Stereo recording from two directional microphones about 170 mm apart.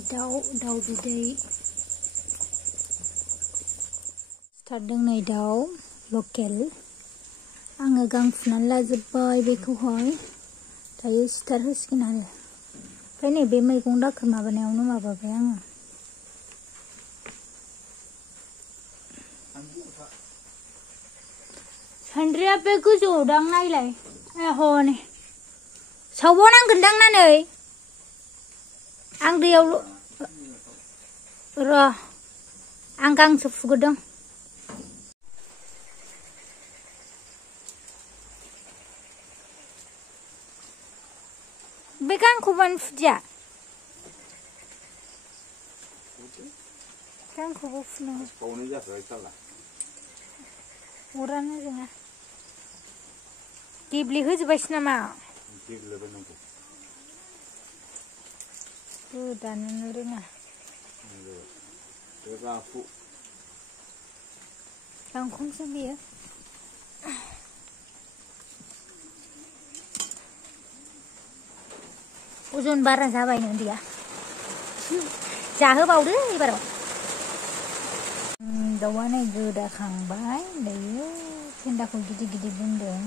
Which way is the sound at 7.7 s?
20° left (ahead or behind).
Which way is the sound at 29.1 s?
5° left (ahead or behind).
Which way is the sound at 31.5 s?
5° left (ahead or behind).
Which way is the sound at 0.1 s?
20° left (ahead or behind).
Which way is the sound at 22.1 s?
Centre (ahead or behind).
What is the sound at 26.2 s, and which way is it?
A woman's voice, 5° left (ahead or behind).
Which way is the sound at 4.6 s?
25° left (ahead or behind).